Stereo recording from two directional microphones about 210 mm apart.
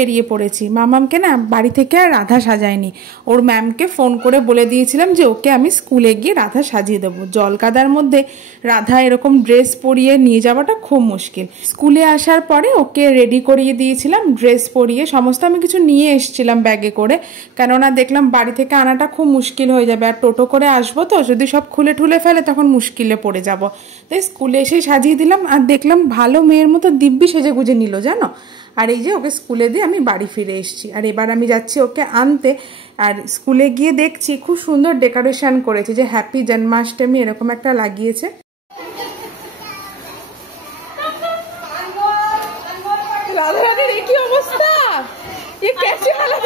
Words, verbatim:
বেরিয়ে পড়েছি। মামামকে না বাড়ি থেকে আর রাধা সাজায়নি, ওর ম্যামকে ফোন করে বলে দিয়েছিলাম যে ওকে আমি স্কুলে গিয়ে রাধা সাজিয়ে দেবো। জল কাদার মধ্যে রাধা এরকম ড্রেস পরিয়ে নিয়ে যাওয়াটা খুব মুশকিল। স্কুলে আসার পরে ওকে রেডি করিয়ে দিয়েছিলাম, ড্রেস পরিয়ে সমস্ত আমি কিছু নিয়ে এসেছিলাম ব্যাগে করে, কেননা দেখলাম বাড়ি থেকে আনাটা খুব মুশকিল হয়ে যাবে, আর টোটো করে আসবো তো যদি সব খুলে ঠুলে ফেলে তখন মুশকিলে পড়ে যাব। তাই স্কুলে এসে সাজিয়ে দিলাম, আর দেখলাম ভালো মেয়ের মতো দিব্যি সেজে গুজে নিল জানো। আর এই যে ওকে স্কুলে দিয়ে আমি বাড়ি ফিরে এসেছি, আর এবার আমি যাচ্ছি ওকে আনতে। আর স্কুলে গিয়ে দেখছি খুব সুন্দর ডেকোরেশন করেছে, যে হ্যাপি জন্মাষ্টমী এরকম একটা লাগিয়েছে। রাধারানীর কি অবস্থা!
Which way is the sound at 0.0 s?
35° right (ahead or behind).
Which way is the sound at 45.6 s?
30° left (ahead or behind).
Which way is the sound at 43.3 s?
25° left (ahead or behind).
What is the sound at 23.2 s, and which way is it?
A woman's voice, 35° right (ahead or behind).